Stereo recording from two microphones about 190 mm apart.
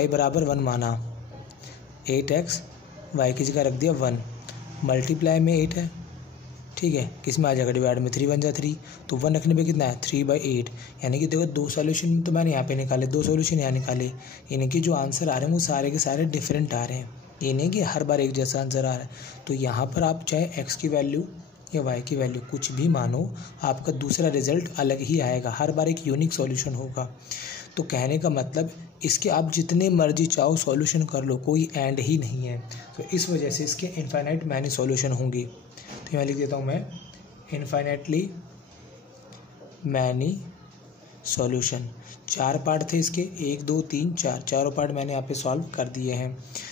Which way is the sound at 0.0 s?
60° left (ahead or behind).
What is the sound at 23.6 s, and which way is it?
A man's voice, 55° left (ahead or behind).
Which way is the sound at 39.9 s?
45° left (ahead or behind).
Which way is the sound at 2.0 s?
60° left (ahead or behind).